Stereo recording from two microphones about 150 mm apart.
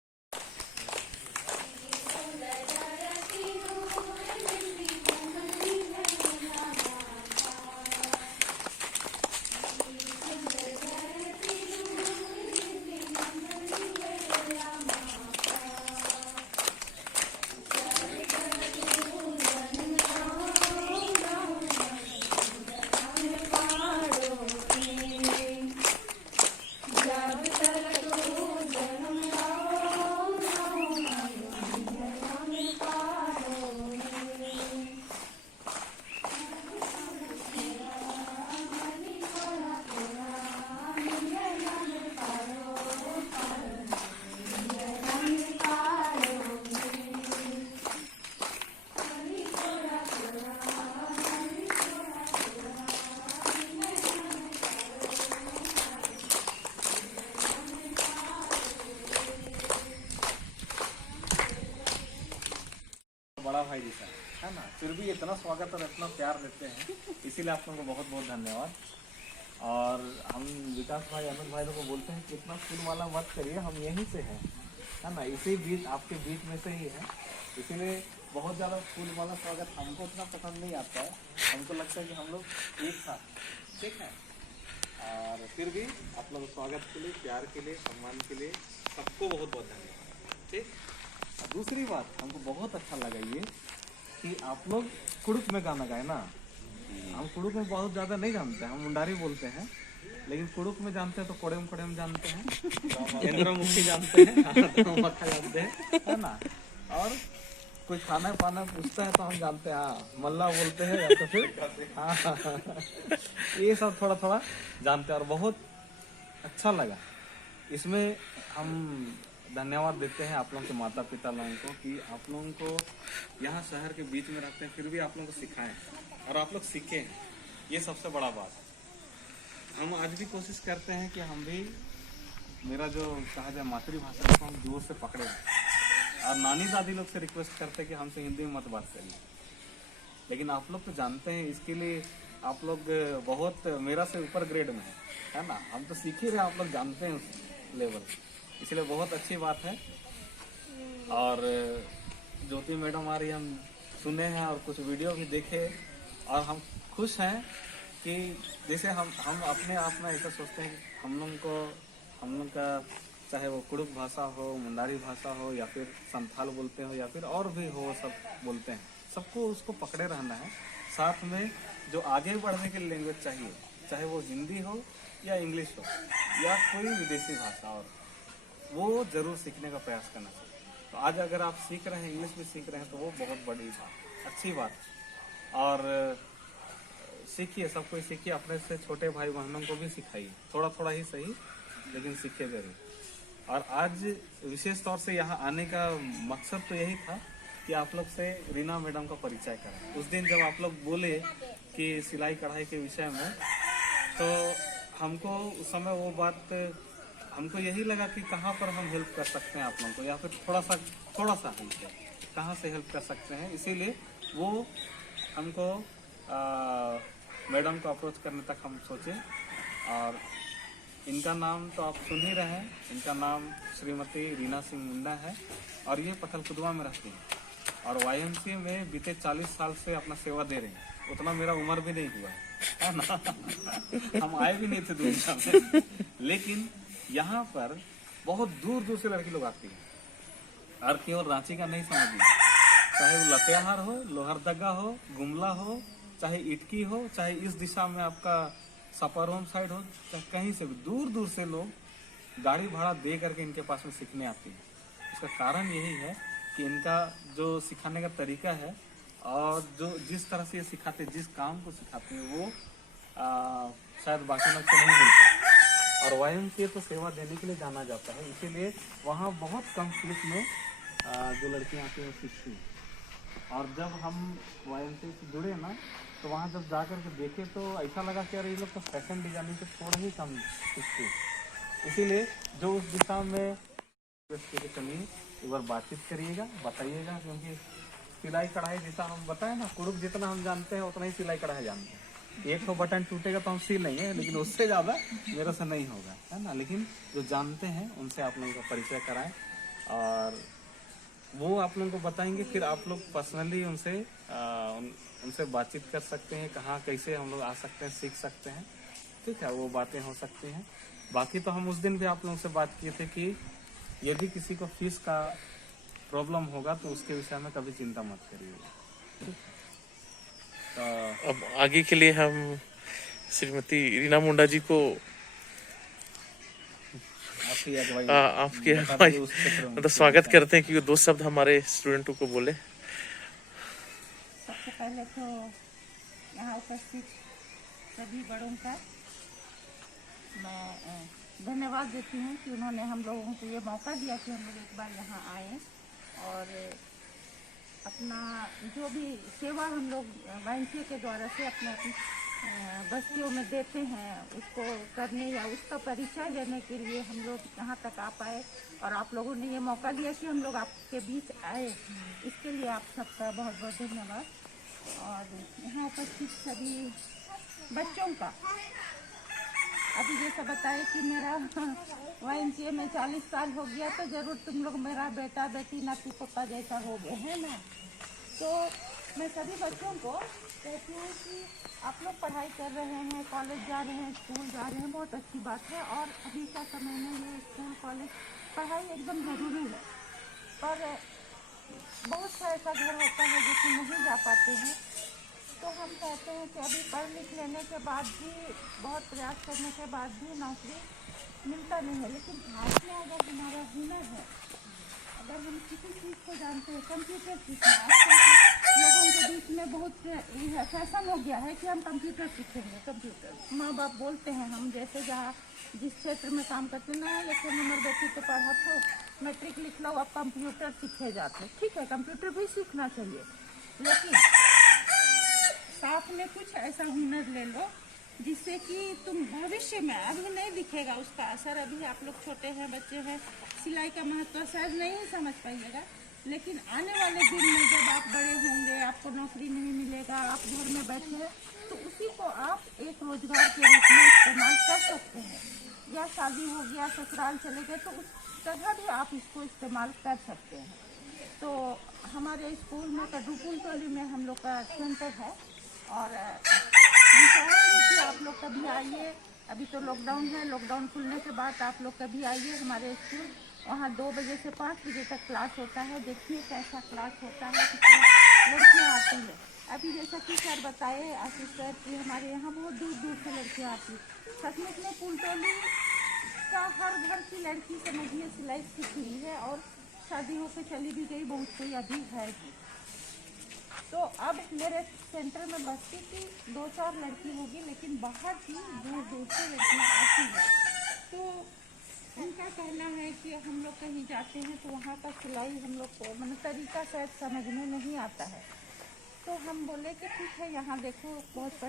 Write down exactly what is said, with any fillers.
बड़ा भाई जैसा है ना, फिर भी इतना स्वागत और इतना प्यार देते हैं, इसीलिए आप लोगों को बहुत बहुत धन्यवाद। और हम विकास भाई अमित भाई लोगों को बोलते हैं कि इतना फूल माला मत करिए, हम यहीं से हैं, है ना, इसी बीच आपके बीच में से ही है, इसीलिए बहुत ज़्यादा फूल माला स्वागत हमको उतना पसंद नहीं आता है। हमको लगता है कि हम लोग एक साथ, ठीक है। और फिर भी आप लोग स्वागत के लिए, प्यार के लिए, सम्मान के लिए सबको बहुत बहुत धन्यवाद, ठीक। दूसरी बात हमको बहुत अच्छा लगा ये कि आप लोग कुड़ुक में गाना गाए ना। हम कुड़ुक में बहुत ज़्यादा नहीं जानते हैं, हम मुंडारी बोलते हैं, लेकिन कुड़ुक में जानते हैं तो कोड़ेम कोड़ेम जानते हैं, इंद्रमुखी जानते हैं, मक्खा जानते हैं, है ना। और कोई खाना पाना पूछता है तो हम जानते हैं, हाँ मल्ला बोलते हैं, या तो फिर हाँ ये सब थोड़ा थोड़ा जानते हैं। और बहुत अच्छा लगा, इसमें हम धन्यवाद देते हैं आप लोगों के माता पिता लोगों को कि आप लोगों को यहाँ शहर के बीच में रहते हैं, फिर भी आप लोगों को सिखाएं और आप लोग सीखे हैं, ये सबसे बड़ा बात है। हम आज भी कोशिश करते हैं कि हम भी, मेरा जो कहा जाए मातृभाषा को हम जोर से पकड़े हैं। और नानी दादी लोग से रिक्वेस्ट करते हैं कि हमसे हिंदी में मत बात करिए, लेकिन आप लोग तो जानते हैं, इसके लिए आप लोग बहुत मेरा से ऊपर ग्रेड में है, है ना। हम तो सीख ही रहे, आप लोग जानते हैं उस लेवल, इसलिए बहुत अच्छी बात है। और ज्योति मैडम आ रही, हम सुने हैं और कुछ वीडियो भी देखे, और हम खुश हैं कि जैसे हम हम अपने आप में ऐसा सोचते हैं कि हम लोग को, हम लोग का चाहे वो कुड़ुक भाषा हो, मुंडारी भाषा हो, या फिर संथाल बोलते हो, या फिर और भी हो, सब बोलते हैं, सबको उसको पकड़े रहना है। साथ में जो आगे बढ़ने के लैंग्वेज चाहिए, चाहे वो हिंदी हो या इंग्लिश हो या कोई विदेशी भाषा, और वो ज़रूर सीखने का प्रयास करना चाहिए। तो आज अगर आप सीख रहे हैं, इंग्लिश भी सीख रहे हैं, तो वो बहुत बड़ी बात, अच्छी बात। और सीखिए, सब कोई सीखिए, अपने से छोटे भाई बहनों को भी सिखाइए, थोड़ा थोड़ा ही सही, लेकिन सीखिए ज़रूर। और आज विशेष तौर से यहाँ आने का मकसद तो यही था कि आप लोग से रीना मैडम का परिचय करें। उस दिन जब आप लोग बोले कि सिलाई कढ़ाई के विषय में, तो हमको उस समय वो बात, हमको यही लगा कि कहाँ पर हम हेल्प कर सकते हैं आप लोगों को, या फिर थोड़ा सा थोड़ा सा हेल्प है, कहाँ से हेल्प कर सकते हैं। इसीलिए वो हमको मैडम को अप्रोच करने तक हम सोचे। और इनका नाम तो आप सुन ही रहे हैं, इनका नाम श्रीमती रीना सिंह मुंडा है, और ये पथलकुदवा में रहती हैं, और वाई एम सी ए में बीते चालीस साल से अपना सेवा दे रहे हैं। उतना मेरा उम्र भी नहीं हुआ है ना, हम आए भी नहीं थे दुनिया में, लेकिन यहाँ पर बहुत दूर दूर से लड़की लोग आती हैं, और केवल रांची का नहीं समझिए, चाहे वो लतेहार हो, लोहरदगा हो, गुमला हो, चाहे इटकी हो, चाहे इस दिशा में आपका सपारोम साइड हो, कहीं से भी दूर दूर से लोग गाड़ी भाड़ा दे करके इनके पास में सीखने आती है। इसका कारण यही है कि इनका जो सिखाने का तरीका है और जो जिस तरह से ये सिखाते हैं, जिस काम को सिखाते हैं, वो आ, शायद बाकी लोग से नहीं मिलता। और वाई एम सी ए तो सेवा देने के लिए जाना जाता है, इसीलिए वहाँ बहुत कम फीस में आ, जो लड़कियाँ आती हैं वो सीखती हैं। और जब हम वाई एम सी ए से जुड़े ना, तो वहाँ जब जा कर के देखे तो ऐसा लगा कि अरे ये लोग तो फैशन डिजाइनिंग से थोड़ा ही कम सीखते हैं। इसीलिए जो उस दिशा में चलिए एक बार बातचीत करिएगा, बताइएगा, क्योंकि सिलाई कढ़ाई जैसा हम बताएं ना, कुरुक जितना हम जानते हैं उतना ही सिलाई कढ़ाई जानते हैं। एक तो बटन टूटेगा तो हम सिल लेंगे, लेकिन उससे ज़्यादा मेरे से नहीं होगा, है ना। लेकिन जो जानते हैं उनसे आप लोगों का परिचय कराएं और वो आप लोगों को बताएंगे। फिर आप लोग पर्सनली उनसे आ, उन, उनसे बातचीत कर सकते हैं, कहाँ कैसे हम लोग आ सकते हैं, सीख सकते हैं, ठीक है, वो बातें हो सकती हैं। बाकी तो हम उस दिन भी आप लोगों से बात किए थे कि यदि किसी को फीस का प्रॉब्लम होगा तो उसके विषय में कभी चिंता मत करिए। तो अब आगे के लिए हम श्रीमती रीना मुंडा जी को आपकी अगुवाई आपकी अगुवाई मतलब स्वागत करते हैं कि दो शब्द हमारे स्टूडेंटों को बोले। सबसे पहले तो यहाँ उपस्थित सभी बड़ों का मैं धन्यवाद देती हूँ कि उन्होंने हम लोगों को ये मौका दिया कि हम लोग एक बार यहाँ आए और अपना जो भी सेवा हम लोग वाई एम सी ए के द्वारा से अपने अपनी बस्तियों में देते हैं उसको करने या उसका परिचय देने के लिए हम लोग यहाँ तक आ पाए और आप लोगों ने ये मौका दिया कि हम लोग आपके बीच आए, इसके लिए आप सबका बहुत बहुत धन्यवाद। और यहाँ उपस्थित सभी बच्चों का अभी जैसा बताया कि मेरा वाई एम सी ए में चालीस साल हो गया, तो ज़रूर तुम लोग मेरा बेटा बेटी नाती पोता जैसा हो गए, है ना। तो मैं सभी बच्चों को कहती हूँ कि आप लोग पढ़ाई कर रहे हैं, कॉलेज जा रहे हैं, स्कूल जा रहे हैं, बहुत अच्छी बात है। और अभी का समय में ये स्कूल कॉलेज पढ़ाई एकदम ज़रूरी है। और बहुत सा ऐसा घर होता है जो कि नहीं जा पाते हैं, तो हम कहते हैं कि अभी पढ़ लिख लेने के बाद भी, बहुत प्रयास करने के बाद भी नौकरी मिलता नहीं है। लेकिन हाथ में अगर हमारा हुनर है, अगर हम किसी चीज़ को जानते हैं, कंप्यूटर सीखना, आजकल लोगों के बीच में बहुत फैशन हो गया है कि हम कंप्यूटर सीखेंगे। कंप्यूटर माँ बाप बोलते हैं, हम जैसे जहाँ जिस क्षेत्र में काम करते ना, लेकिन हमारे बेटी तो पढ़ा तो मैट्रिक लिख लो, अब कंप्यूटर सीखे जाते। ठीक है, कंप्यूटर भी सीखना चाहिए, लेकिन साथ में कुछ ऐसा हुनर ले लो जिससे कि तुम भविष्य में, अभी नहीं दिखेगा उसका असर, अभी आप लोग छोटे हैं, बच्चे हैं, सिलाई का महत्व शायद नहीं समझ पाइएगा, लेकिन आने वाले दिन में जब आप बड़े होंगे, आपको नौकरी नहीं मिलेगा, आप घर में बैठे हैं, तो उसी को आप एक रोजगार के रूप में इस्तेमाल कर सकते हैं। या शादी हो गया, ससुराल चले गए, तो उस तरह भी आप इसको इस्तेमाल कर सकते हैं। तो हमारे स्कूल में कड्डूपुल टोली में हम लोग का सेंटर है और हम चाहेंगे कि आप लोग कभी आइए। अभी तो लॉकडाउन है, लॉकडाउन खुलने के बाद आप लोग कभी आइए हमारे स्कूल। वहाँ दो बजे से पाँच बजे तक क्लास होता है। देखिए कैसा क्लास होता है, कितनी लड़कियाँ आती हैं। अभी जैसा कि सर बताए, आशीष सर, कि हमारे यहाँ बहुत दूर दूर से लड़कियाँ आती हैं। सचमुच में पुलटोली का हर घर की लड़की समझिए सिलाई सीखी हुई है और शादी होकर चली भी गई, बहुत कोई अभी है भी। तो अब मेरे सेंटर में बस्ती की दो चार लड़की होगी, लेकिन बाहर की दूर दूर से लड़कियाँ आती हैं। तो उनका कहना है कि हम लोग कहीं जाते हैं तो वहाँ का सिलाई हम लोग को मतलब तरीका शायद समझ में नहीं आता है। तो हम बोले कि ठीक है, यहाँ देखो बहुत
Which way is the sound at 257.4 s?
40° right (ahead or behind).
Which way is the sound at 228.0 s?
50° right (ahead or behind).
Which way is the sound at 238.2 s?
25° right (ahead or behind).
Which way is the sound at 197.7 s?
15° right (ahead or behind).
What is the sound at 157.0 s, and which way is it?
Speech, 40° right (ahead or behind).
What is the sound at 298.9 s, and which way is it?
Speech, 35° right (ahead or behind).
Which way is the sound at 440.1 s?
40° right (ahead or behind).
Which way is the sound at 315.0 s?
30° right (ahead or behind).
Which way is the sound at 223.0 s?
35° right (ahead or behind).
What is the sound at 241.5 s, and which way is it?
Chicken, 40° right (ahead or behind).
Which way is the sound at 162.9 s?
45° right (ahead or behind).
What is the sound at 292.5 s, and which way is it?
Speech, 20° right (ahead or behind).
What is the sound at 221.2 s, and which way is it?
Speech, 30° right (ahead or behind).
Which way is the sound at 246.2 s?
45° right (ahead or behind).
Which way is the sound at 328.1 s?
Centre (ahead or behind).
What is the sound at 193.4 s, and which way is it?
Speech, 20° right (ahead or behind).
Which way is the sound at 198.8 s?
25° right (ahead or behind).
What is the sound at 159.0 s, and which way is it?
Speech, 35° right (ahead or behind).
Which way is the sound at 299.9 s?
25° right (ahead or behind).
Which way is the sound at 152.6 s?
30° right (ahead or behind).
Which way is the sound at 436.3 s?
85° right.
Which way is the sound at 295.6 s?
35° right (ahead or behind).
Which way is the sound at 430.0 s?
65° right (ahead or behind).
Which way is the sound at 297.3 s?
25° right (ahead or behind).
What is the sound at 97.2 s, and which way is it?
Speech, 10° left (ahead or behind).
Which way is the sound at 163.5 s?
30° right (ahead or behind).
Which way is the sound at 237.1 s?
45° right (ahead or behind).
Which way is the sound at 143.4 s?
30° right (ahead or behind).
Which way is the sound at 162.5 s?
30° right (ahead or behind).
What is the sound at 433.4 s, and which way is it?
A woman's voice, 75° right (ahead or behind).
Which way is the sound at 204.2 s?
55° right (ahead or behind).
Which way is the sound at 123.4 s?
90° right.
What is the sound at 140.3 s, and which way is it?
Speech, 40° right (ahead or behind).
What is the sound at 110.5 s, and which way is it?
A man's voice, 5° right (ahead or behind).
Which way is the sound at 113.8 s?
30° right (ahead or behind).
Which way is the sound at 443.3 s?
90° right.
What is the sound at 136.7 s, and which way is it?
Speech, 40° right (ahead or behind).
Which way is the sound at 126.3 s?
90° right.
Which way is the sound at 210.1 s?
50° right (ahead or behind).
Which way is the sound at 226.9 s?
90° right.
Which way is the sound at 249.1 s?
35° right (ahead or behind).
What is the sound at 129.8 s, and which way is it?
A woman's voice, 90° right.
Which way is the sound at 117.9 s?
30° right (ahead or behind).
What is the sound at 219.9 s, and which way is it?
Speech, 30° right (ahead or behind).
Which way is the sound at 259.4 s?
40° right (ahead or behind).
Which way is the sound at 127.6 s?
50° right (ahead or behind).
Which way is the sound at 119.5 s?
35° right (ahead or behind).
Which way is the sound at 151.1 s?
35° right (ahead or behind).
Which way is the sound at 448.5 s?
10° right (ahead or behind).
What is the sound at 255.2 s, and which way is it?
Speech, 45° right (ahead or behind).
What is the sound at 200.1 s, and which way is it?
Speech, 50° right (ahead or behind).